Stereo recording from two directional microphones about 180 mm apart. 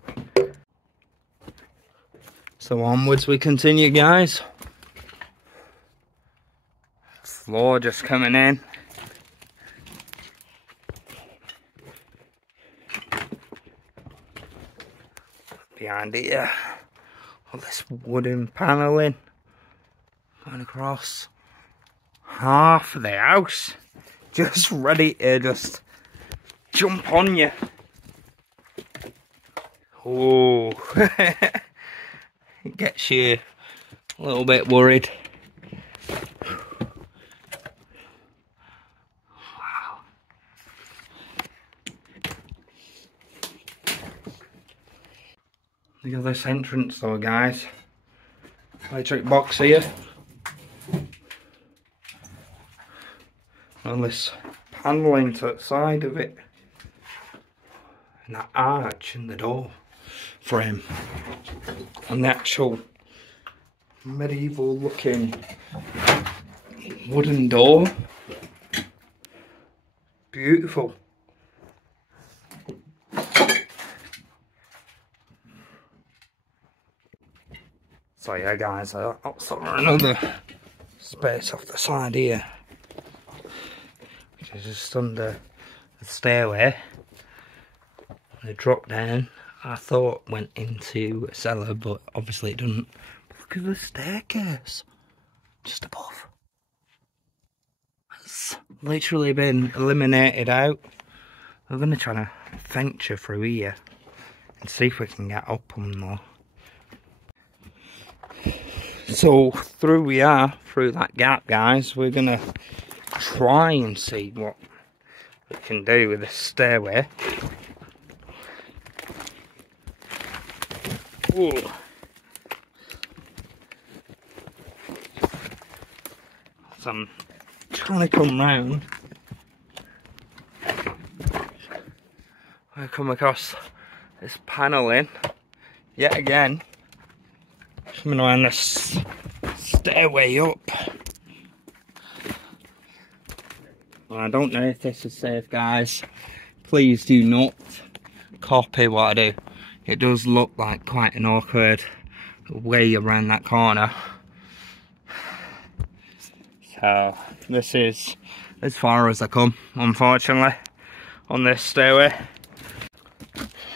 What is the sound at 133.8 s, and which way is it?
Speech, 15° right (ahead or behind).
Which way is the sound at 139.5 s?
45° right (ahead or behind).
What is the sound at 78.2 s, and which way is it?
Speech, 15° right (ahead or behind).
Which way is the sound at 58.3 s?
Centre (ahead or behind).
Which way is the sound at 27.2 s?
10° left (ahead or behind).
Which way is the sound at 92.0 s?
45° right (ahead or behind).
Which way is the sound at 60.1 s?
40° right (ahead or behind).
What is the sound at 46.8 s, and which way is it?
Speech, 10° right (ahead or behind).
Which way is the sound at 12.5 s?
35° right (ahead or behind).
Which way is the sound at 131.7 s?
15° right (ahead or behind).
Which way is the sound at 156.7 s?
55° right (ahead or behind).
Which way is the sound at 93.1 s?
10° right (ahead or behind).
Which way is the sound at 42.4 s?
50° right (ahead or behind).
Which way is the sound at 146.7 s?
40° right (ahead or behind).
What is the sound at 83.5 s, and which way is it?
Dog, 30° right (ahead or behind).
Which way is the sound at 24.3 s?
20° right (ahead or behind).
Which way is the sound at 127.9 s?
40° right (ahead or behind).